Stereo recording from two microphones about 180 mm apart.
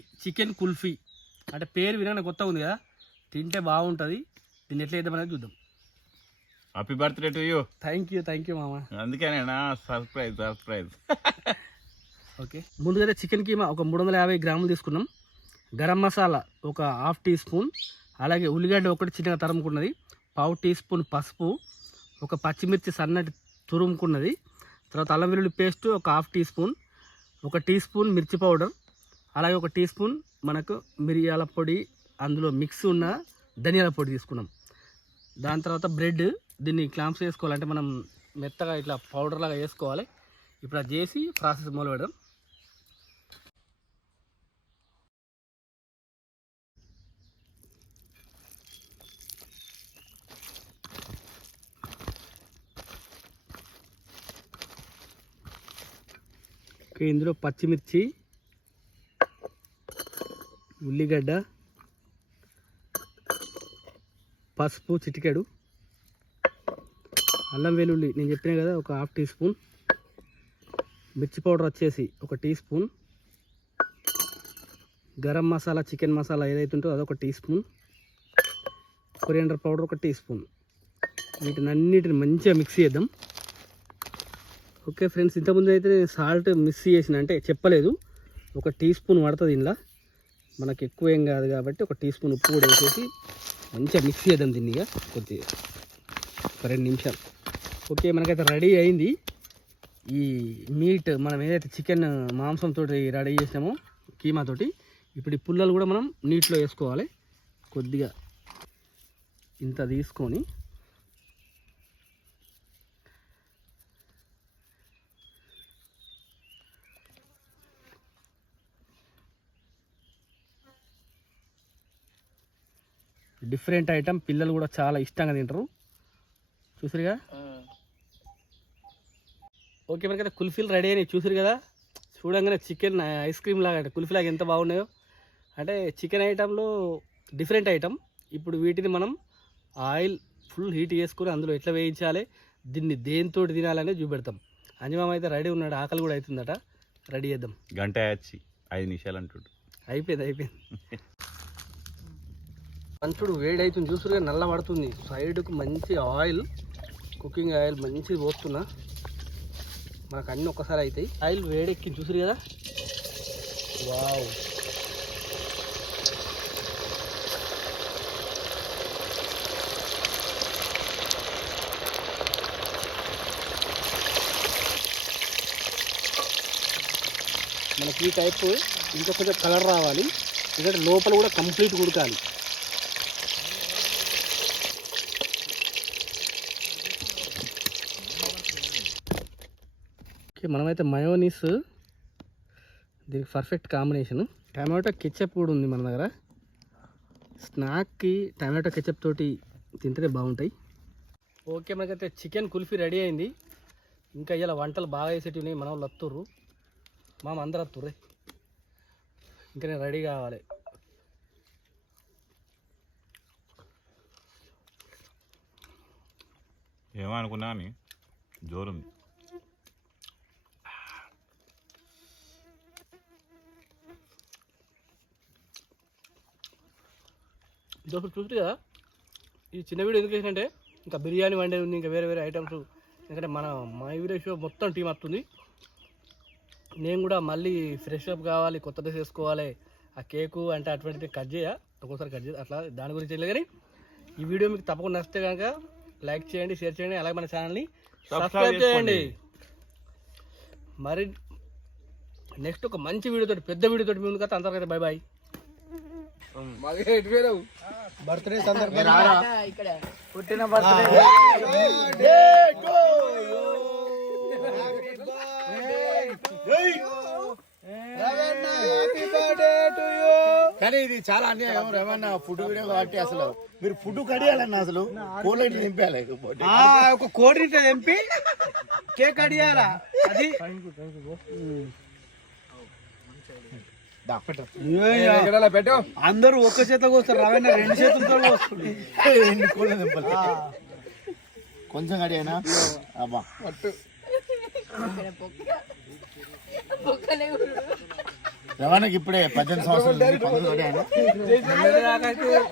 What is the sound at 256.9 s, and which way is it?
Speech, 20° left (ahead or behind).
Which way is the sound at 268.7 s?
35° right (ahead or behind).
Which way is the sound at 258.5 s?
40° right (ahead or behind).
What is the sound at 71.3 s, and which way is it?
Speech, 10° right (ahead or behind).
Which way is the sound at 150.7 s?
5° left (ahead or behind).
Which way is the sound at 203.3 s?
Centre (ahead or behind).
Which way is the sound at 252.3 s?
Centre (ahead or behind).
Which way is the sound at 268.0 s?
30° right (ahead or behind).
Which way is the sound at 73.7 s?
25° left (ahead or behind).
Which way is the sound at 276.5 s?
45° right (ahead or behind).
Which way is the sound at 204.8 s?
15° right (ahead or behind).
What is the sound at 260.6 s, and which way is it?
Speech, 35° right (ahead or behind).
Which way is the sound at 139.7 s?
15° right (ahead or behind).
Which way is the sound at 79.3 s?
15° right (ahead or behind).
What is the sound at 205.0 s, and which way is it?
Speech, centre (ahead or behind).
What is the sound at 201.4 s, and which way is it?
Speech, 10° right (ahead or behind).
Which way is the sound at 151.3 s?
20° left (ahead or behind).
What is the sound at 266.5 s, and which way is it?
Speech, 40° right (ahead or behind).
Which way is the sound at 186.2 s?
60° right (ahead or behind).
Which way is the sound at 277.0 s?
60° right (ahead or behind).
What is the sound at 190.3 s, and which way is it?
Speech, centre (ahead or behind).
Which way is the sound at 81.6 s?
10° right (ahead or behind).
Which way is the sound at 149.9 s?
15° right (ahead or behind).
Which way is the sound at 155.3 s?
25° right (ahead or behind).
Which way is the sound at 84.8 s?
15° right (ahead or behind).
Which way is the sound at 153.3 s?
25° right (ahead or behind).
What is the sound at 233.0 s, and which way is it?
Speech, centre (ahead or behind).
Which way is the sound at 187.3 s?
Centre (ahead or behind).